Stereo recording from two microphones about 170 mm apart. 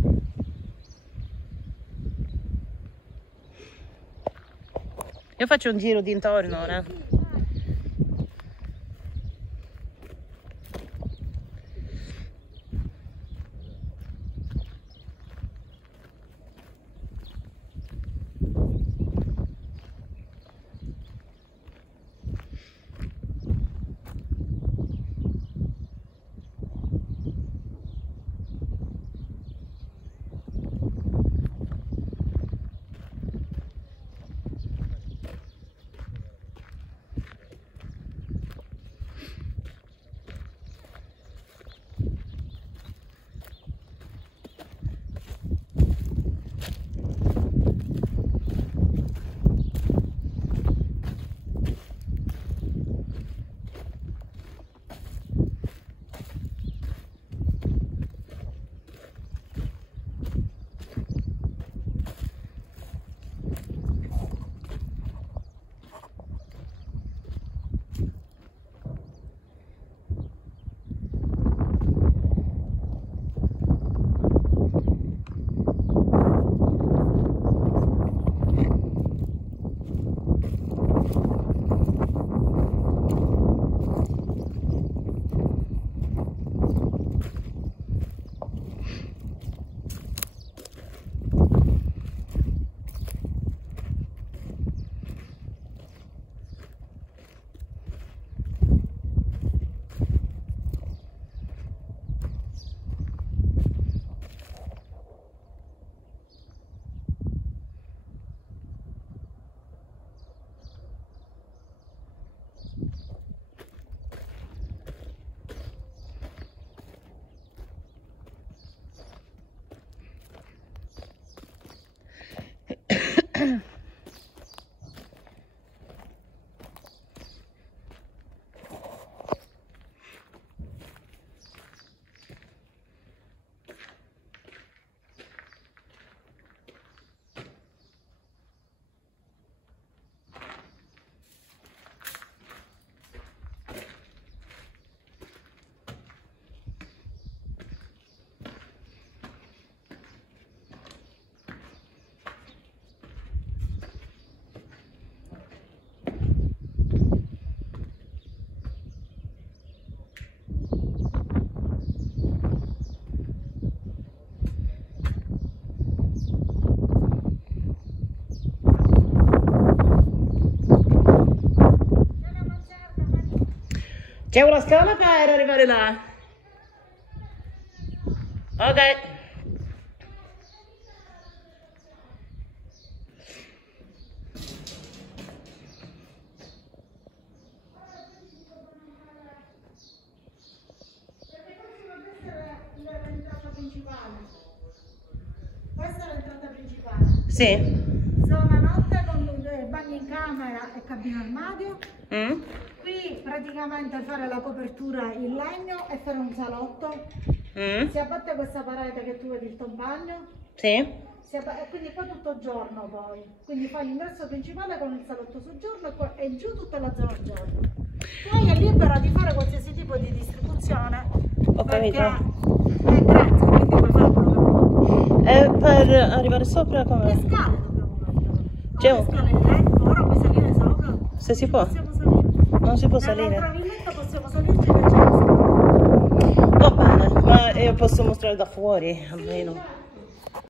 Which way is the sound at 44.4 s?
Centre (ahead or behind).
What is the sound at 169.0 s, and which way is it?
Wind, centre (ahead or behind).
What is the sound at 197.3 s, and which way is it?
Speech, 65° left (ahead or behind).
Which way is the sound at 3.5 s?
15° right (ahead or behind).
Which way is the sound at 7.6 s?
60° right (ahead or behind).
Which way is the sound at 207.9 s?
35° right (ahead or behind).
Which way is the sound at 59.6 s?
Centre (ahead or behind).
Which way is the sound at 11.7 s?
10° right (ahead or behind).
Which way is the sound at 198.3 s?
Centre (ahead or behind).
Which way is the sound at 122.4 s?
15° right (ahead or behind).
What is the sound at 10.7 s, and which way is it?
Clip-clop, centre (ahead or behind).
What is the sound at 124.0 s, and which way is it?
Walk, centre (ahead or behind).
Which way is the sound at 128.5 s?
40° left (ahead or behind).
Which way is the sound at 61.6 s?
Centre (ahead or behind).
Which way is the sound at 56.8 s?
Centre (ahead or behind).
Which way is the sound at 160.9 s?
35° left (ahead or behind).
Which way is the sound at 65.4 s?
20° left (ahead or behind).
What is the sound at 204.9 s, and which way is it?
A woman's voice, 20° right (ahead or behind).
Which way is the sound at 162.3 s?
5° left (ahead or behind).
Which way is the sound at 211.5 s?
20° right (ahead or behind).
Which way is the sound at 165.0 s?
5° right (ahead or behind).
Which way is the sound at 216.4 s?
40° right (ahead or behind).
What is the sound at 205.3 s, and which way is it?
A woman's voice, 35° right (ahead or behind).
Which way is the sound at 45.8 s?
Centre (ahead or behind).